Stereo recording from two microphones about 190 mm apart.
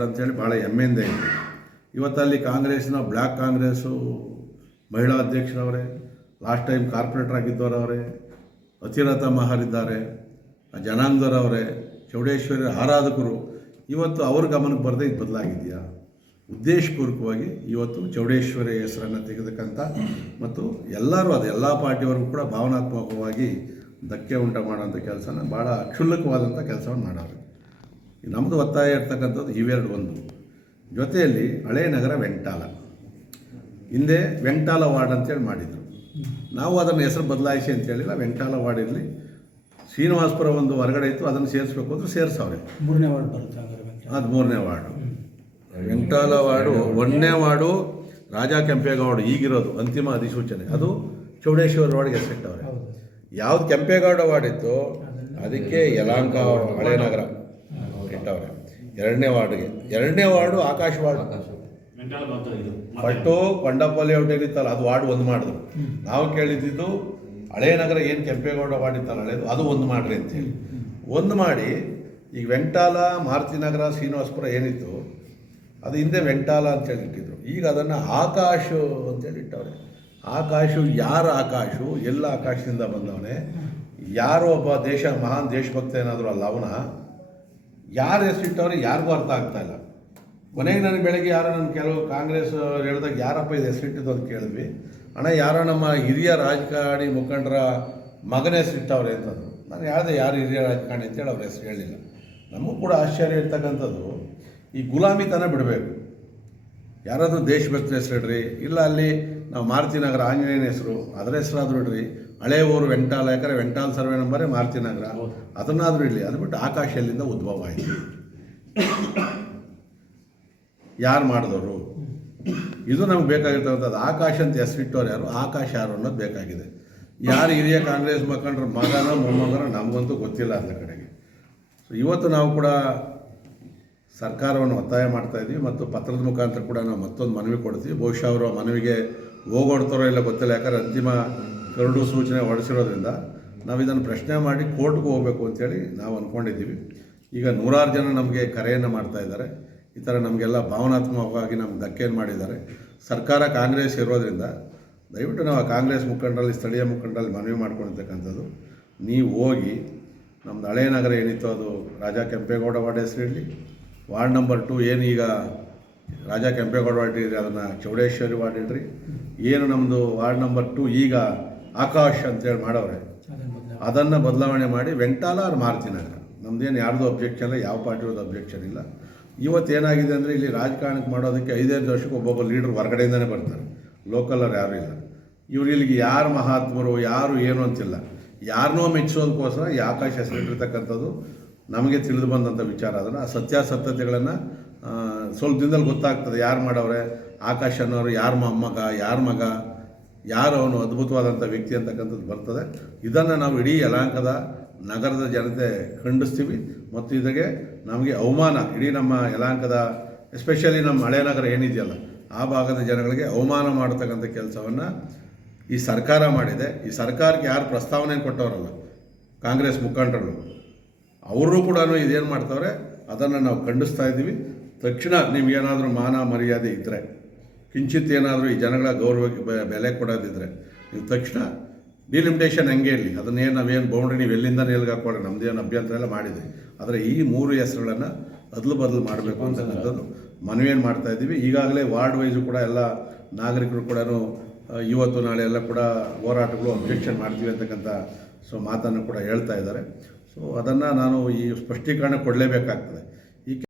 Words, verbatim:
ಅಂತೇಳಿ ಭಾಳ ಹೆಮ್ಮೆಯಿಂದ ಇದೆ. ಇವತ್ತಲ್ಲಿ ಕಾಂಗ್ರೆಸ್ನ ಬ್ಲ್ಯಾಕ್ ಕಾಂಗ್ರೆಸ್ಸು ಮಹಿಳಾ ಅಧ್ಯಕ್ಷರವರೇ, ಲಾಸ್ಟ್ ಟೈಮ್ ಕಾರ್ಪೊರೇಟರ್ ಆಗಿದ್ದವರವರೇ, ಅತಿರಥ ಮಹಾರಿದ್ದಾರೆ, ಜನಾಂಗದವರವರೇ, ಚೌಡೇಶ್ವರಿ ಆರಾಧಕರು. ಇವತ್ತು ಅವ್ರ ಗಮನಕ್ಕೆ ಬರದೆ ಇದು ಬದಲಾಗಿದೆಯಾ? ಉದ್ದೇಶಪೂರ್ವಕವಾಗಿ ಇವತ್ತು ಚೌಡೇಶ್ವರಿ ಹೆಸರನ್ನು ತೆಗೆದಕ್ಕಂಥ ಮತ್ತು ಎಲ್ಲರೂ ಅದು ಎಲ್ಲ ಪಾರ್ಟಿಯವ್ರಿಗೂ ಕೂಡ ಭಾವನಾತ್ಮಕವಾಗಿ ಧಕ್ಕೆ ಉಂಟು ಮಾಡೋಂಥ ಕೆಲಸನ ಭಾಳ ಕ್ಷುಲ್ಲಕವಾದಂಥ ಕೆಲಸವನ್ನು ಮಾಡೋರು. ನಮ್ಮದು ಒತ್ತಾಯ ಇರ್ತಕ್ಕಂಥದ್ದು ಇವೆರಡು. ಒಂದು ಜೊತೆಯಲ್ಲಿ ಹಳೇ ನಗರ ವೆಂಟಾಲ, ಹಿಂದೆ ವೆಂಟಾಲ ವಾರ್ಡ್ ಅಂತೇಳಿ ಮಾಡಿದರು. ನಾವು ಅದನ್ನು ಹೆಸರು ಬದಲಾಯಿಸಿ ಅಂತೇಳಿಲ್ಲ, ವೆಂಟಾಲ ವಾರ್ಡ್ ಇರಲಿ. ಶ್ರೀನಿವಾಸಪುರ ಒಂದು ಹೊರಗಡೆ ಇತ್ತು, ಅದನ್ನು ಸೇರಿಸ್ಬೇಕು ಅಂದ್ರೆ ಸೇರಿಸವ್ರೆ. ಮೂರನೇ ವಾರ್ಡ್ ಬರುತ್ತೆ, ಅದು ಮೂರನೇ ವಾರ್ಡು. ವೆಂಟಾಲ ವಾರ್ಡು ಒಂದನೇ ವಾರ್ಡು ರಾಜಾ ಕೆಂಪೇಗೌಡ ಈಗಿರೋದು ಅಂತಿಮ ಅಧಿಸೂಚನೆ, ಅದು ಚೌಡೇಶ್ವರಿ ವಾರ್ಡ್ಗೆ ಹೆಸರಿಟ್ಟವ್ರೆ. ಯಾವ್ದು ಕೆಂಪೇಗೌಡ ವಾರ್ಡ್ ಇತ್ತು ಅದಕ್ಕೆ ಯಲಹಂಕ ಹಳೇ ನಗರ ಇಟ್ಟವ್ರೆ. ಎರಡನೇ ವಾರ್ಡ್ಗೆ ಎರಡನೇ ward Akash ward. ಫಟ್ಟು Kondapalli out ಏನಿತ್ತಲ್ಲ ಅದು ವಾರ್ಡ್ ಒಂದು ಮಾಡಿದ್ರು. ನಾವು ಕೇಳಿದ್ದು ಹಳೇ ನಗರ ಏನು ಕೆಂಪೇಗೌಡ ವಾರ್ಡ್ ಇತ್ತಲ್ಲ ಹಳೇದು, ಅದು ಒಂದು ಮಾಡ್ರಿ ಅಂತೇಳಿ ಒಂದು ಮಾಡಿ. ಈಗ ವೆಂಟಾಲ, ಮಾರುತಿ ನಗರ, ಶ್ರೀನಿವಾಸಪುರ ಏನಿತ್ತು ಅದು ಹಿಂದೆ ವೆಂಟಾಲ ಅಂತೇಳಿ ಇಟ್ಟಿದ್ರು. ಈಗ ಅದನ್ನು ಆಕಾಶು ಅಂತೇಳಿ ಇಟ್ಟವ್ರೆ. ಆಕಾಶು ಯಾರ ಆಕಾಶು, ಎಲ್ಲ ಆಕಾಶದಿಂದ ಬಂದವನೇ, ಯಾರೋ ಒಬ್ಬ ದೇಶ ಮಹಾನ್ ದೇಶಭಕ್ತ ಏನಾದರೂ ಅಲ್ಲ ಅವನ. ಯಾರು ಹೆಸರಿಟ್ಟವ್ರೆ ಯಾರಿಗೂ ಅರ್ಥ ಆಗ್ತಾ ಇಲ್ಲ. ಕೊನೆಗೆ ನನಗೆ ಬೆಳಗ್ಗೆ ಯಾರೋ ನನ್ನ ಕೆಲವು ಕಾಂಗ್ರೆಸ್ ಹೇಳಿದಾಗ ಯಾರಪ್ಪ ಇದು ಹೆಸರಿಟ್ಟಿದ್ದು ಅಂತ ಕೇಳಿದ್ವಿ. ಅಣ್ಣ ಯಾರೋ ನಮ್ಮ ಹಿರಿಯ ರಾಜಕಾರಣಿ ಮುಖಂಡರ ಮಗನ ಹೆಸರಿಟ್ಟವ್ರೆ ಅಂತಂದರು. ನಾನು ಹೇಳಿದೆ ಯಾರು ಹಿರಿಯ ರಾಜಕಾರಣಿ ಅಂತೇಳಿ ಅವ್ರ ಹೆಸರು ಹೇಳಿಲ್ಲ. ನಮಗೂ ಕೂಡ ಆಶ್ಚರ್ಯ ಇರ್ತಕ್ಕಂಥದ್ದು, ಈ ಗುಲಾಮಿತನ ಬಿಡಬೇಕು. ಯಾರಾದರೂ ದೇಶಭಕ್ತರ ಹೆಸರು ಇಡ್ರಿ, ಇಲ್ಲ ಅಲ್ಲಿ ನಾವು ಮಾರುತಿ ನಗರ ಆಂಜನೇಯನ ಹೆಸರು ಅದರ ಹೆಸರಾದರೂ ಇಡ್ರಿ. ಹಳೇ ಊರು ವೆಂಟಾಲ, ಯಾಕಂದರೆ ವೆಂಟಾಲ ಸರ್ವೆ ನಂಬರೇ ಮಾರುತಿ ನಗರ, ಅದನ್ನಾದರೂ ಇಡಲಿ. ಅದು ಬಿಟ್ಟು ಆಕಾಶ ಎಲ್ಲಿಂದ ಉದ್ಭವ ಆಯಿತು, ಯಾರು ಮಾಡಿದವರು, ಇದು ನಮ್ಗೆ ಬೇಕಾಗಿರ್ತಕ್ಕಂಥದ್ದು. ಆಕಾಶ ಅಂತ ಹೆಸರಿಟ್ಟವ್ರು ಯಾರು, ಆಕಾಶ ಯಾರು ಅನ್ನೋದು ಬೇಕಾಗಿದೆ. ಯಾರು ಹಿರಿಯ ಕಾಂಗ್ರೆಸ್ ಮುಖಂಡರ ಮಗನ ಮೊಮ್ಮಗನ ನಮಗಂತೂ ಗೊತ್ತಿಲ್ಲ ಅದರ ಕಡೆಗೆ. ಸೊ ಇವತ್ತು ನಾವು ಕೂಡ ಸರ್ಕಾರವನ್ನು ಒತ್ತಾಯ ಮಾಡ್ತಾಯಿದ್ವಿ ಮತ್ತು ಪತ್ರದ ಮುಖಾಂತರ ಕೂಡ ನಾವು ಮತ್ತೊಂದು ಮನವಿ ಕೊಡ್ತೀವಿ. ಬಹುಶಃ ಅವರು ಆ ಮನವಿಗೆ ಹೋಗೋಡ್ತಾರೋ ಇಲ್ಲ ಗೊತ್ತಿಲ್ಲ, ಯಾಕಂದರೆ ಅಂತಿಮ ಕರಡು ಸೂಚನೆ ಹೊರಡಿಸಿರೋದ್ರಿಂದ ನಾವು ಇದನ್ನು ಪ್ರಶ್ನೆ ಮಾಡಿ ಕೋರ್ಟ್ಗೆ ಹೋಗಬೇಕು ಅಂತೇಳಿ ನಾವು ಅಂದ್ಕೊಂಡಿದ್ದೀವಿ. ಈಗ ನೂರಾರು ಜನ ನಮಗೆ ಕರೆಯನ್ನು ಮಾಡ್ತಾಯಿದ್ದಾರೆ. ಈ ಥರ ನಮಗೆಲ್ಲ ಭಾವನಾತ್ಮಕವಾಗಿ ನಮ್ಗೆ ಧಕ್ಕೆಯನ್ನು ಮಾಡಿದ್ದಾರೆ. ಸರ್ಕಾರ ಕಾಂಗ್ರೆಸ್ ಇರೋದ್ರಿಂದ ದಯವಿಟ್ಟು ನಾವು ಕಾಂಗ್ರೆಸ್ ಮುಖಂಡರಲ್ಲಿ, ಸ್ಥಳೀಯ ಮುಖಂಡರಲ್ಲಿ ಮನವಿ ಮಾಡ್ಕೊಂಡಿರ್ತಕ್ಕಂಥದ್ದು, ನೀವು ಹೋಗಿ ನಮ್ಮದು ಹಳೇ ನಗರ ಏನಿತ್ತು ಅದು ರಾಜಾ ಕೆಂಪೇಗೌಡ ವಾರ್ಡ್ ಹೆಸರು ಇರಲಿ, ವಾರ್ಡ್ ನಂಬರ್ ಟು ಏನು ಈಗ ರಾಜಾ ಕೆಂಪೇಗೌಡ ವಾರ್ಡ್ ಇಡ್ರಿ, ಅದನ್ನು ಚೌಡೇಶ್ವರಿ ವಾರ್ಡ್ ಇಡ್ರಿ. ಏನು ನಮ್ಮದು ವಾರ್ಡ್ ನಂಬರ್ ಟು ಈಗ ಆಕಾಶ್ ಅಂತೇಳಿ ಮಾಡವ್ರೆ, ಅದನ್ನು ಬದಲಾವಣೆ ಮಾಡಿ ವೆಂಟಾಲ ಅವ್ರು ಮಾರುತಿ ನಗರ. ನಮ್ಮದೇನು ಯಾರ್ದು ಅಬ್ಜೆಕ್ಷನ್ ಇಲ್ಲ, ಯಾವ ಪಾರ್ಟಿಯವ್ರದ್ದು ಅಬ್ಜೆಕ್ಷನ್ ಇಲ್ಲ. ಇವತ್ತೇನಾಗಿದೆ ಅಂದರೆ ಇಲ್ಲಿ ರಾಜಕಾರಣಕ್ಕೆ ಮಾಡೋದಕ್ಕೆ ಐದೈದು ವರ್ಷಕ್ಕೆ ಒಬ್ಬೊಬ್ಬ ಲೀಡ್ರ್ ಹೊರಗಡೆಯಿಂದನೇ ಬರ್ತಾರೆ, ಲೋಕಲವ್ರು ಯಾರೂ ಇಲ್ಲ. ಇವ್ರು ಇಲ್ಲಿಗೆ ಯಾರು ಮಹಾತ್ಮರು ಯಾರು ಏನು ಅಂತಿಲ್ಲ, ಯಾರನ್ನೋ ಮೆಚ್ಚಿಸೋದಕ್ಕೋಸ್ಕರ ಈ ಆಕಾಶ ಹೆಸರಿಟ್ಟಿರ್ತಕ್ಕಂಥದ್ದು ನಮಗೆ ತಿಳಿದು ಬಂದಂಥ ವಿಚಾರ. ಅದನ್ನು ಆ ಸತ್ಯಾಸತ್ಯತೆಗಳನ್ನು ಸ್ವಲ್ಪ ದಿನದಲ್ಲಿ ಗೊತ್ತಾಗ್ತದೆ. ಯಾರು ಮಾಡವ್ರೆ, ಆಕಾಶ್ ಅನ್ನೋರು ಯಾರ ಮೊಮ್ಮಗ, ಯಾರ ಮಗ, ಯಾರು ಅವನು ಅದ್ಭುತವಾದಂಥ ವ್ಯಕ್ತಿ ಅಂತಕ್ಕಂಥದ್ದು ಬರ್ತದೆ. ಇದನ್ನು ನಾವು ಇಡೀ ಯಲಹಂಕದ ನಗರದ ಜನತೆ ಖಂಡಿಸ್ತೀವಿ. ಮತ್ತು ಇದಕ್ಕೆ ನಮಗೆ ಅವಮಾನ, ಇಡೀ ನಮ್ಮ ಯಲಹಂಕದ ಎಸ್ಪೆಷಲಿ ನಮ್ಮ ಹಳೇ ನಗರ ಏನಿದೆಯಲ್ಲ ಆ ಭಾಗದ ಜನಗಳಿಗೆ ಅವಮಾನ ಮಾಡತಕ್ಕಂಥ ಕೆಲಸವನ್ನು ಈ ಸರ್ಕಾರ ಮಾಡಿದೆ. ಈ ಸರ್ಕಾರಕ್ಕೆ ಯಾರು ಪ್ರಸ್ತಾವನೆ ಕೊಟ್ಟವರಲ್ಲ ಕಾಂಗ್ರೆಸ್ ಮುಖಂಡರು, ಅವರು ಕೂಡ ಇದೇನು ಮಾಡ್ತವ್ರೆ ಅದನ್ನು ನಾವು ಖಂಡಿಸ್ತಾ ಇದ್ದೀವಿ. ತಕ್ಷಣ ನಿಮಗೇನಾದರೂ ಮಾನ ಮರ್ಯಾದೆ ಇದ್ದರೆ, ಕಿಂಚಿತ್ ಏನಾದರೂ ಈ ಜನಗಳ ಗೌರವಕ್ಕೆ ಬೆಲೆ ಕೊಡೋದಿದ್ದರೆ ನೀವು ತಕ್ಷಣ ಡಿಲಿಮಿಟೇಷನ್ ಹೆಂಗೆ ಇರಲಿ, ಅದನ್ನೇನು ನಾವೇನು ಬೌಂಡ್ರಿ ನೀವು ಎಲ್ಲಿಂದ ನಿಲ್ಗೆ ಹಾಕ್ಕೊಡ್ರಿ, ನಮ್ಮದೇನು ಅಭ್ಯಂತರ ಎಲ್ಲ ಮಾಡಿದೆ. ಆದರೆ ಈ ಮೂರು ಹೆಸರುಗಳನ್ನು ಅದಲು ಬದಲು ಮಾಡಬೇಕು ಅಂತಕ್ಕಂಥದ್ದು ಮನವಿಯನ್ನು ಮಾಡ್ತಾಯಿದ್ದೀವಿ. ಈಗಾಗಲೇ ವಾರ್ಡ್ ವೈಸು ಕೂಡ ಎಲ್ಲ ನಾಗರಿಕರು ಕೂಡ ಇವತ್ತು ನಾಳೆ ಎಲ್ಲ ಕೂಡ ಹೋರಾಟಗಳು ಅಬ್ಜೆಕ್ಷನ್ ಮಾಡ್ತೀವಿ ಅಂತಕ್ಕಂಥ ಸೊ ಮಾತನ್ನು ಕೂಡ ಹೇಳ್ತಾ ಇದ್ದಾರೆ. ಸೊ ಅದನ್ನು ನಾನು ಈ ಸ್ಪಷ್ಟೀಕರಣ ಕೊಡಲೇಬೇಕಾಗ್ತದೆ.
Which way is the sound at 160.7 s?
10° left (ahead or behind).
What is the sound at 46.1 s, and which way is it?
A man's voice, 5° left (ahead or behind).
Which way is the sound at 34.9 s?
10° left (ahead or behind).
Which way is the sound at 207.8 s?
10° left (ahead or behind).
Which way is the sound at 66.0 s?
10° right (ahead or behind).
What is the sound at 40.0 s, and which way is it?
A man's voice, 10° left (ahead or behind).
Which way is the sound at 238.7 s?
5° left (ahead or behind).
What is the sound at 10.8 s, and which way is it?
A man's voice, 15° left (ahead or behind).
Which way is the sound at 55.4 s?
10° left (ahead or behind).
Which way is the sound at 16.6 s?
20° left (ahead or behind).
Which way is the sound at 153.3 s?
5° left (ahead or behind).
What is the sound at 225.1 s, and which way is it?
A man's voice, 5° left (ahead or behind).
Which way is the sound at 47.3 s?
25° left (ahead or behind).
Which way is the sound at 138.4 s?
5° left (ahead or behind).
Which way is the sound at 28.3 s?
20° left (ahead or behind).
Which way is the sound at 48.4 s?
10° left (ahead or behind).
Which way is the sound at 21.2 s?
15° left (ahead or behind).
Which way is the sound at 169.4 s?
10° left (ahead or behind).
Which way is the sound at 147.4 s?
5° left (ahead or behind).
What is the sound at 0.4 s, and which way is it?
A man's voice, 20° left (ahead or behind).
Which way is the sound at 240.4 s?
10° left (ahead or behind).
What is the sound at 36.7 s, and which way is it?
A man's voice, 20° left (ahead or behind).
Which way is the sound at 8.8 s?
20° left (ahead or behind).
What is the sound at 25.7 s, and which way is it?
A man's voice, 20° left (ahead or behind).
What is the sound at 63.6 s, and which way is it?
A man's voice, 10° left (ahead or behind).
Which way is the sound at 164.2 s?
5° left (ahead or behind).